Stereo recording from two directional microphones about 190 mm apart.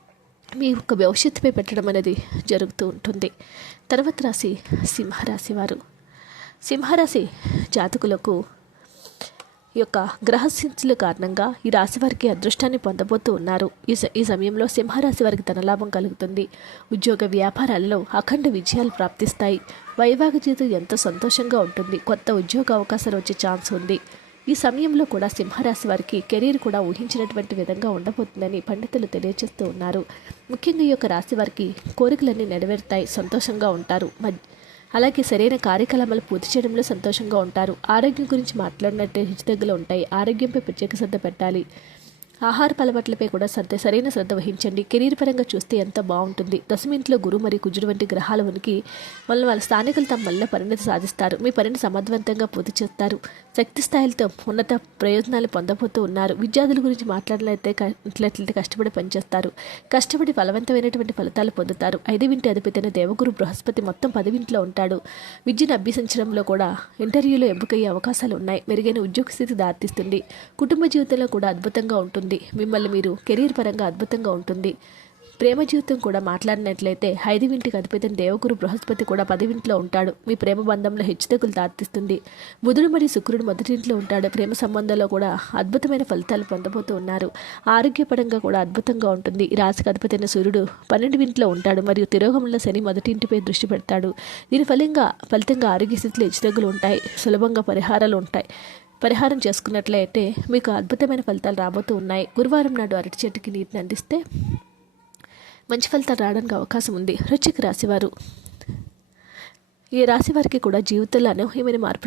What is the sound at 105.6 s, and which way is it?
A woman's voice, 45° right (ahead or behind).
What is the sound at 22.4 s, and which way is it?
Speech, 40° right (ahead or behind).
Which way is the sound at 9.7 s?
40° right (ahead or behind).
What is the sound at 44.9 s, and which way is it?
Speech, 40° right (ahead or behind).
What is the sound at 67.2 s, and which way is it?
Speech, 40° right (ahead or behind).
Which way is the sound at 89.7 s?
45° right (ahead or behind).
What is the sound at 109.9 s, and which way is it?
A woman's voice, 45° right (ahead or behind).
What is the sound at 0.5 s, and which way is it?
Speech, 40° right (ahead or behind).